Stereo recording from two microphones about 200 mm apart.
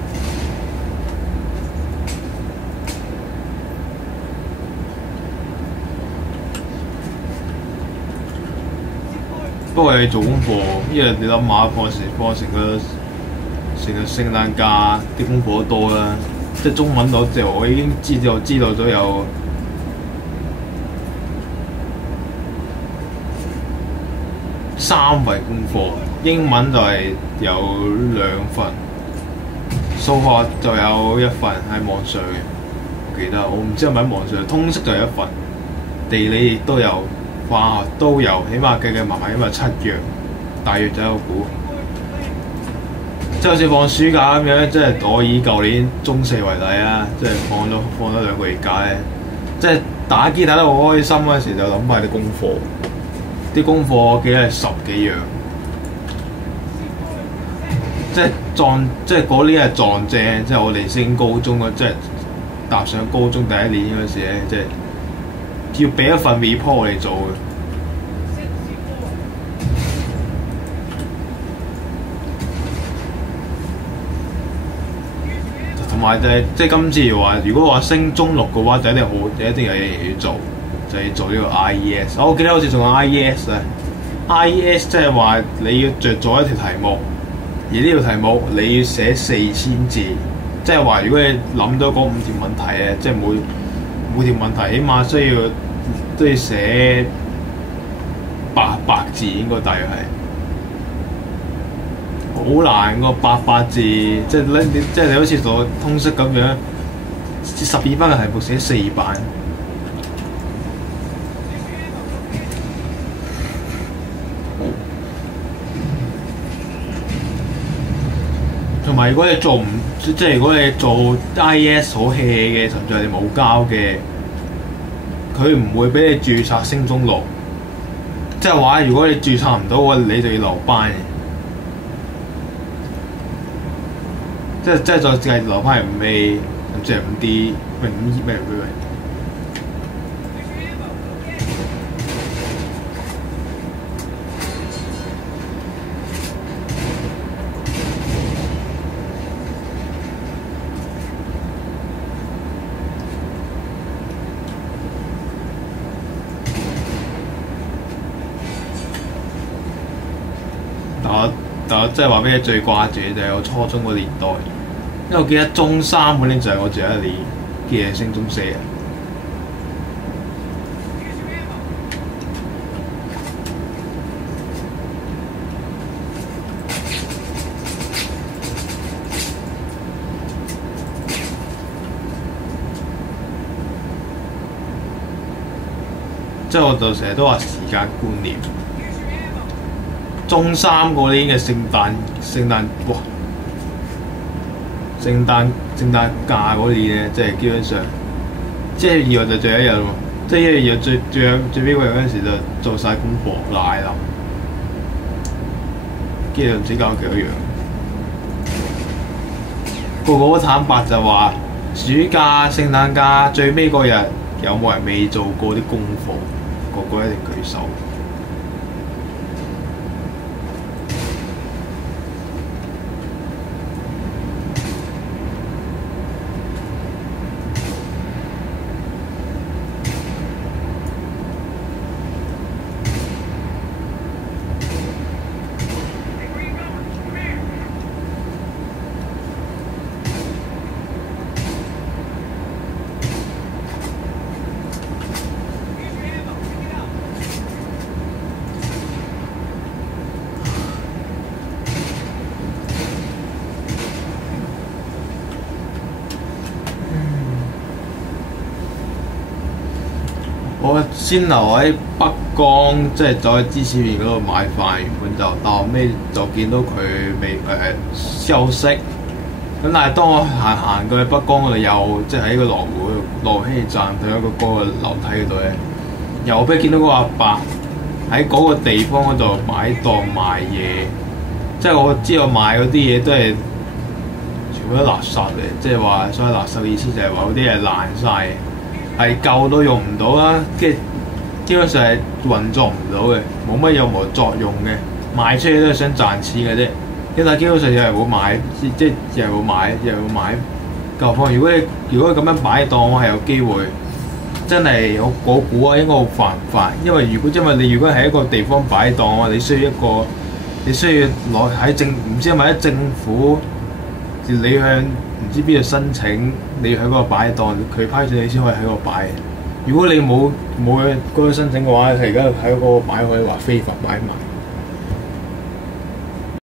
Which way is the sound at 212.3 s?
55° left (ahead or behind).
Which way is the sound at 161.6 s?
55° left (ahead or behind).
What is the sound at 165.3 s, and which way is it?
Speech, 55° left (ahead or behind).